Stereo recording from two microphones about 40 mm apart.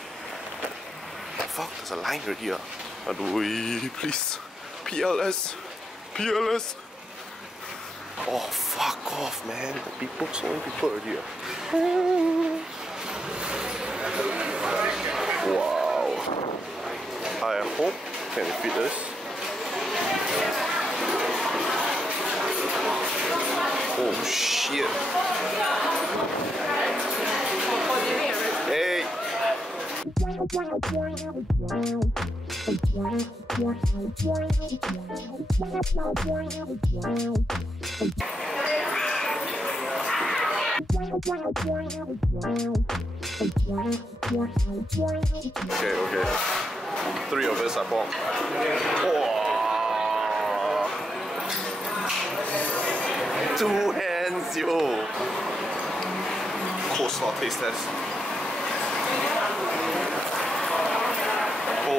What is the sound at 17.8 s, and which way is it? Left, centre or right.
Speech, centre.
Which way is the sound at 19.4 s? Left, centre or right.
Centre.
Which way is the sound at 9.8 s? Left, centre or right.
Centre.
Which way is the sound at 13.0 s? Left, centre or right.
Centre.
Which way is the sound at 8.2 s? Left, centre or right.
Centre.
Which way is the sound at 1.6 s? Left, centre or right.
Centre.